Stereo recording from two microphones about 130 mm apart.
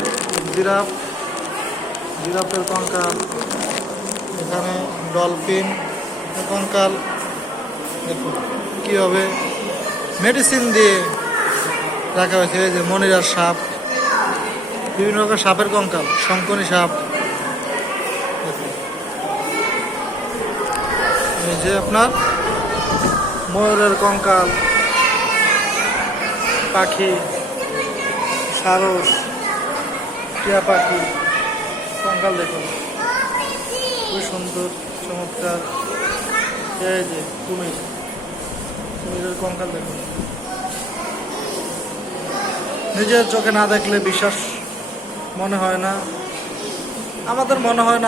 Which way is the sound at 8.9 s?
Centre (ahead or behind).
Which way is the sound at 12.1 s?
5° right (ahead or behind).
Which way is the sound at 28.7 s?
25° left (ahead or behind).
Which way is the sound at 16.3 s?
Centre (ahead or behind).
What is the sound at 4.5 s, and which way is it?
Speech, centre (ahead or behind).